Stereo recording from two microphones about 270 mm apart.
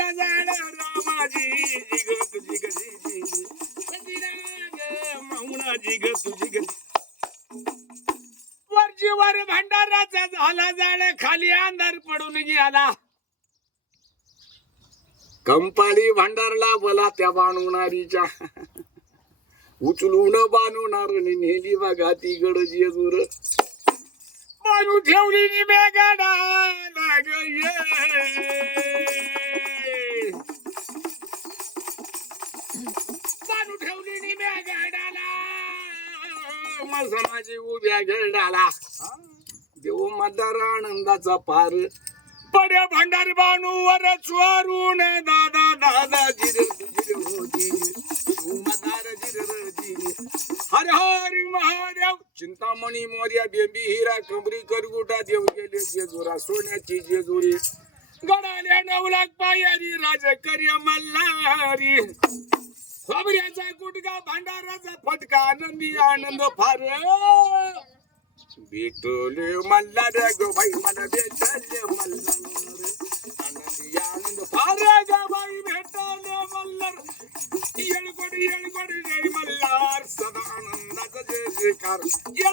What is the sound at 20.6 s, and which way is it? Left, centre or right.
A man's voice, centre.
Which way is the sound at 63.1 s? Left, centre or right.
Centre.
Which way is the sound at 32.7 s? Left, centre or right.
Centre.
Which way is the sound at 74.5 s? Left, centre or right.
Centre.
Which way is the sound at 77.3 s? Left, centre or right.
Centre.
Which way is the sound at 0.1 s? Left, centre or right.
Centre.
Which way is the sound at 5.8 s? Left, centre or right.
Centre.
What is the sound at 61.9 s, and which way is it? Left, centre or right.
Music, centre.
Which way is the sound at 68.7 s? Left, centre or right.
Centre.